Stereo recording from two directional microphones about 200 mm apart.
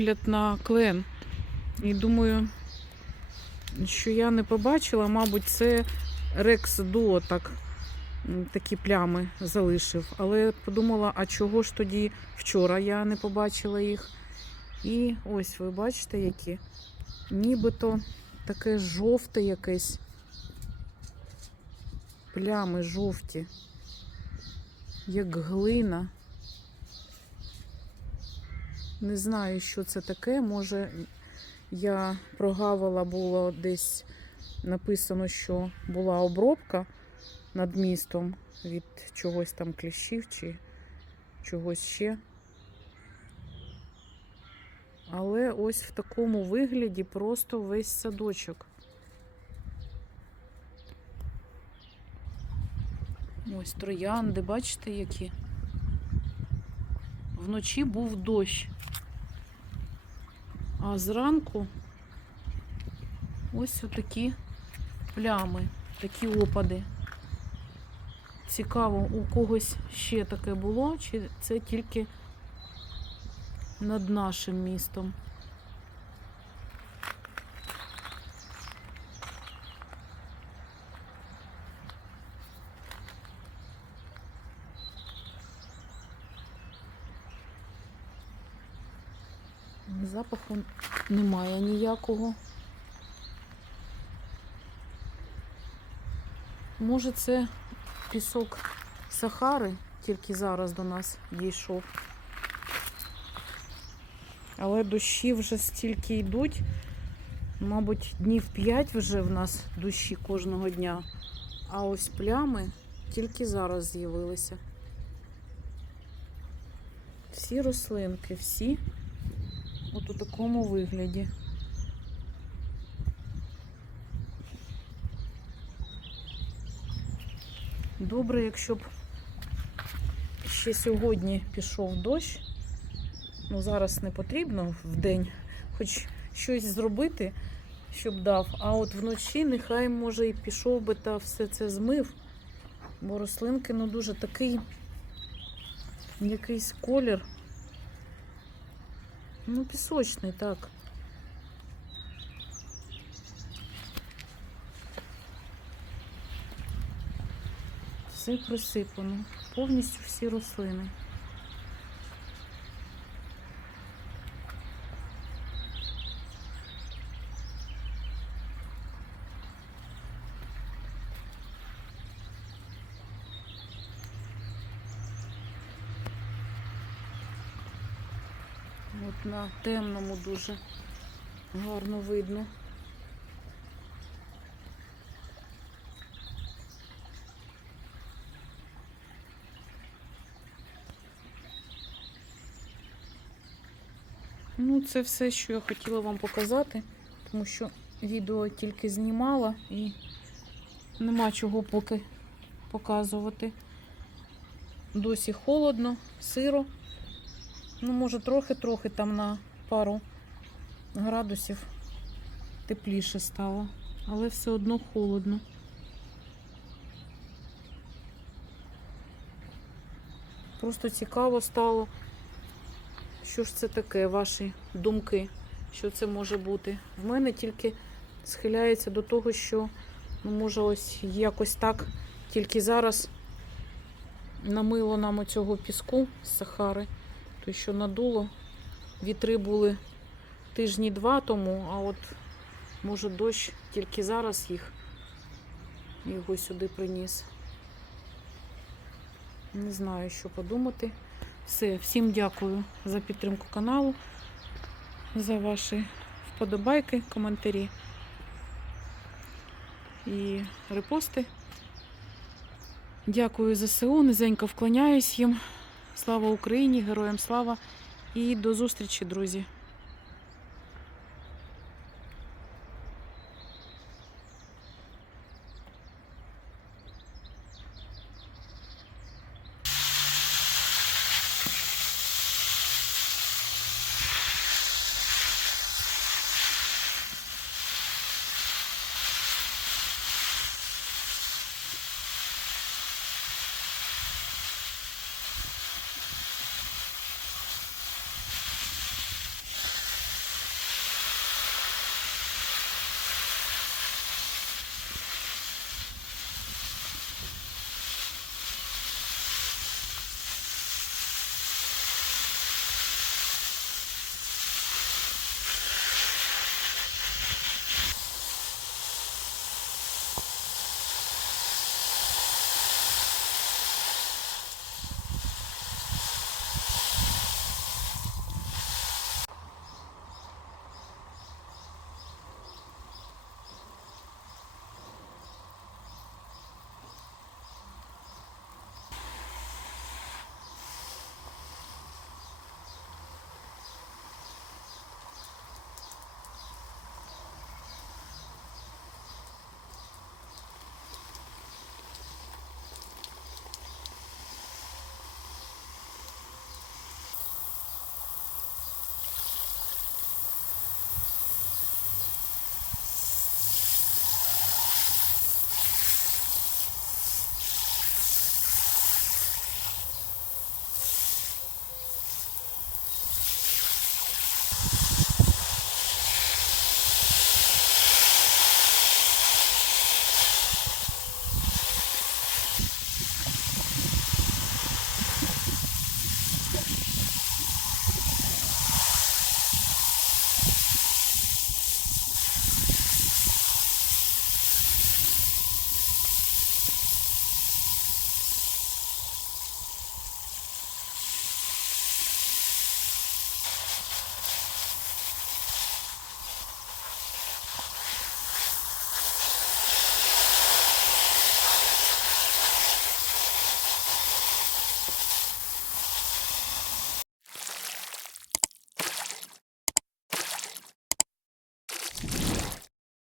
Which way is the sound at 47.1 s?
15° left (ahead or behind).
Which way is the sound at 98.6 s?
Centre (ahead or behind).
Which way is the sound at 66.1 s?
25° left (ahead or behind).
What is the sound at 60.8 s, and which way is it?
Speech, centre (ahead or behind).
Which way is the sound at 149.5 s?
15° left (ahead or behind).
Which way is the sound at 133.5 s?
15° left (ahead or behind).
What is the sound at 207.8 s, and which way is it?
Speech, 10° left (ahead or behind).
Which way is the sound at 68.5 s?
10° left (ahead or behind).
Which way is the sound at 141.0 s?
15° left (ahead or behind).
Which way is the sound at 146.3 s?
15° left (ahead or behind).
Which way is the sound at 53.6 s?
Centre (ahead or behind).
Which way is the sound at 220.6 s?
15° left (ahead or behind).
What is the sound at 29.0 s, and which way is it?
Speech, 20° left (ahead or behind).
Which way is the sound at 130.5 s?
15° left (ahead or behind).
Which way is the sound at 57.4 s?
5° left (ahead or behind).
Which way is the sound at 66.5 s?
5° left (ahead or behind).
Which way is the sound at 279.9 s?
5° right (ahead or behind).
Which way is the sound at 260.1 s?
5° left (ahead or behind).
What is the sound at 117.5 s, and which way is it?
Speech, 15° left (ahead or behind).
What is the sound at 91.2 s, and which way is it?
A woman's voice, 20° left (ahead or behind).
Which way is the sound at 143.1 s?
15° left (ahead or behind).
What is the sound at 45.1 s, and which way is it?
Speech, 15° left (ahead or behind).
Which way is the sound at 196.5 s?
20° left (ahead or behind).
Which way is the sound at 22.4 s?
15° left (ahead or behind).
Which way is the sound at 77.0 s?
5° right (ahead or behind).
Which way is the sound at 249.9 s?
15° left (ahead or behind).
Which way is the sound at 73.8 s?
5° left (ahead or behind).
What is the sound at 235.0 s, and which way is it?
A woman's voice, 20° left (ahead or behind).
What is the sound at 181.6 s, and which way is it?
Speech, 15° left (ahead or behind).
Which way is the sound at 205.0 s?
20° left (ahead or behind).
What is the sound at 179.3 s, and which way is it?
Speech, 15° left (ahead or behind).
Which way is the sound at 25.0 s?
20° left (ahead or behind).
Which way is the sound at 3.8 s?
10° left (ahead or behind).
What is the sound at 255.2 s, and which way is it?
Speech, 5° left (ahead or behind).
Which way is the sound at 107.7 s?
10° left (ahead or behind).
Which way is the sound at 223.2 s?
15° left (ahead or behind).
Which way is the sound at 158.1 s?
15° left (ahead or behind).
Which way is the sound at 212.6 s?
10° left (ahead or behind).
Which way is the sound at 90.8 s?
5° left (ahead or behind).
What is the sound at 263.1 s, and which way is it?
Speech, centre (ahead or behind).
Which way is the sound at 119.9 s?
15° left (ahead or behind).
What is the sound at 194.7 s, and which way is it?
Speech, centre (ahead or behind).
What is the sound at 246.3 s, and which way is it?
Speech, 10° left (ahead or behind).